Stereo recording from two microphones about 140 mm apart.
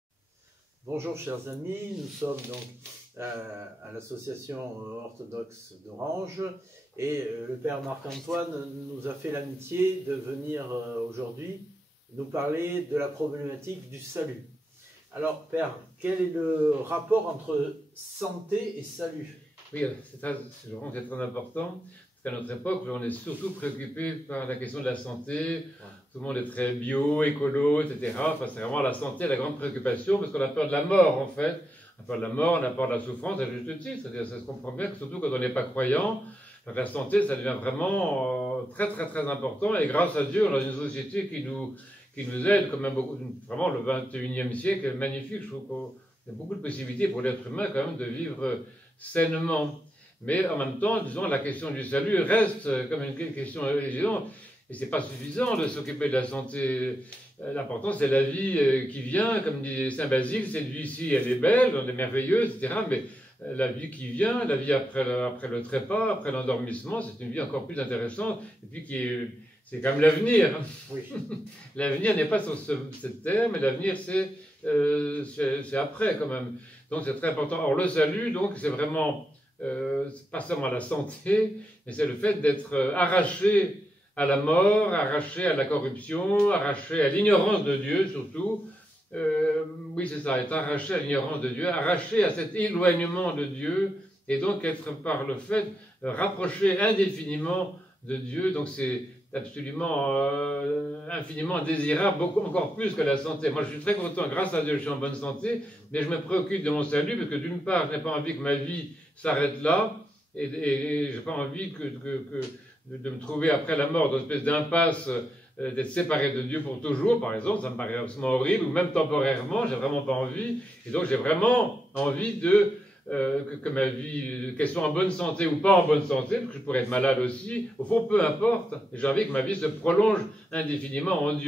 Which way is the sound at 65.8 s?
10° left (ahead or behind).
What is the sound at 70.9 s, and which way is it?
Speech, 10° right (ahead or behind).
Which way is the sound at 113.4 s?
10° left (ahead or behind).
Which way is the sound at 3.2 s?
20° right (ahead or behind).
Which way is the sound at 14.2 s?
15° right (ahead or behind).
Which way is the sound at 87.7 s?
5° left (ahead or behind).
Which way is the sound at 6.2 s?
20° right (ahead or behind).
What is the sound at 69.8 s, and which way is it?
Speech, 10° left (ahead or behind).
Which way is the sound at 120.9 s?
10° left (ahead or behind).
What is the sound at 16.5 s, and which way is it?
A man's voice, 15° right (ahead or behind).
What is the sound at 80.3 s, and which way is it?
Speech, 10° left (ahead or behind).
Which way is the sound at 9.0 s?
15° right (ahead or behind).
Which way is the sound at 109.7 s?
10° left (ahead or behind).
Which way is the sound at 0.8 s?
15° right (ahead or behind).